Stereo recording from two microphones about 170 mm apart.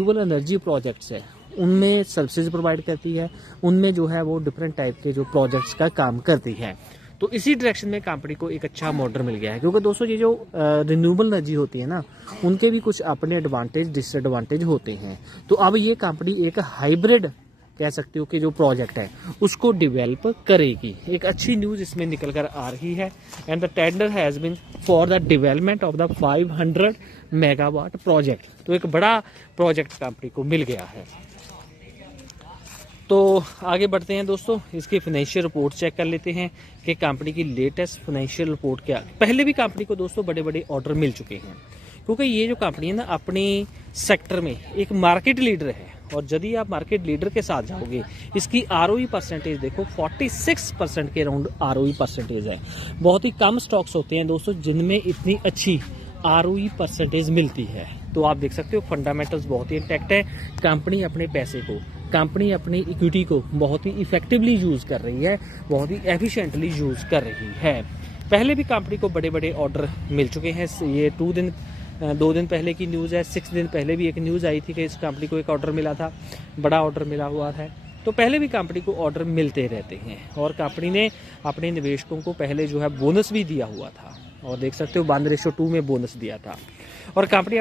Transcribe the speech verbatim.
Renewable energy projects है उनमें services provide करती है, उनमें जो है वो डिफरेंट टाइप के जो प्रोजेक्ट्स का काम करती है। तो इसी डायरेक्शन में कंपनी को एक अच्छा मॉडल मिल गया है, क्योंकि दोस्तों ये जो रिन्यूएबल एनर्जी होती है ना, उनके भी कुछ अपने एडवांटेज डिसएडवांटेज होते हैं। तो अब ये कंपनी एक हाइब्रिड कह सकते हो कि जो प्रोजेक्ट है उसको डेवलप करेगी। एक अच्छी न्यूज़ इसमें निकल कर आ रही है। And the tender has been for the development of the five hundred megawatt project. तो एक बड़ा प्रोजेक्ट कंपनी को मिल गया है। तो आगे बढ़ते हैं दोस्तों, इसकी फाइनेंशियल रिपोर्ट चेक कर लेते हैं कि कंपनी की लेटेस्ट फाइनेंशियल रिपोर्ट क्या। पहले भी कंपनी को दोस्तों बड़े बड़े ऑर्डर मिल चुके हैं, क्योंकि ये जो कंपनी है ना अपने सेक्टर में एक मार्केट लीडर है। और यदि आप मार्केट लीडर के साथ जाओगे, इसकी आरओई परसेंटेज देखो छियालीस परसेंट के अराउंड आरओई परसेंटेज है। बहुत ही कम स्टॉक्स होते हैं दोस्तों जिनमें इतनी अच्छी आरओई परसेंटेज मिलती है। तो आप देख सकते हो फंडामेंटल्स बहुत ही इंटैक्ट है। कंपनी अपने पैसे को, कंपनी अपनी इक्विटी को बहुत ही इफेक्टिवली यूज कर रही है, बहुत ही एफिशिएंटली यूज कर रही है। पहले भी कंपनी को बड़े बड़े ऑर्डर मिल चुके हैं। ये टू दिन दो दिन पहले की न्यूज़ है। सिक्स दिन पहले भी एक न्यूज़ आई थी कि इस कंपनी को एक ऑर्डर मिला था, बड़ा ऑर्डर मिला हुआ है। तो पहले भी कंपनी को ऑर्डर मिलते रहते हैं और कंपनी ने अपने निवेशकों को पहले जो है बोनस भी दिया हुआ था, और देख सकते हो वन रेशो टू में बोनस दिया था। और कंपनी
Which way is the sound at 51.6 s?
30° right (ahead or behind).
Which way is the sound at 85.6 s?
5° right (ahead or behind).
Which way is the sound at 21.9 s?
Centre (ahead or behind).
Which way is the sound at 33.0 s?
Centre (ahead or behind).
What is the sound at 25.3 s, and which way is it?
Speech, 45° right (ahead or behind).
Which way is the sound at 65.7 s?
15° right (ahead or behind).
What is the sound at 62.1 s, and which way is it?
Speech, 35° right (ahead or behind).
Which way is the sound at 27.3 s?
70° right (ahead or behind).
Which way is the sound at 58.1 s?
10° right (ahead or behind).